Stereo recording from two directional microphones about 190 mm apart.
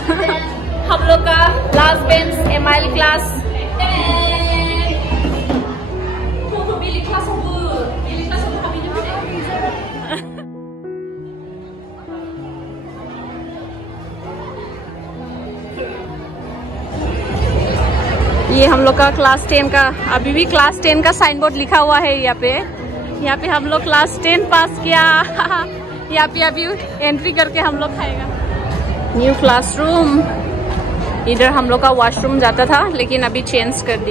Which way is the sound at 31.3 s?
10° left (ahead or behind).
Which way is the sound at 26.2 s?
20° left (ahead or behind).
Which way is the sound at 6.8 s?
55° left (ahead or behind).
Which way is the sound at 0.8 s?
Centre (ahead or behind).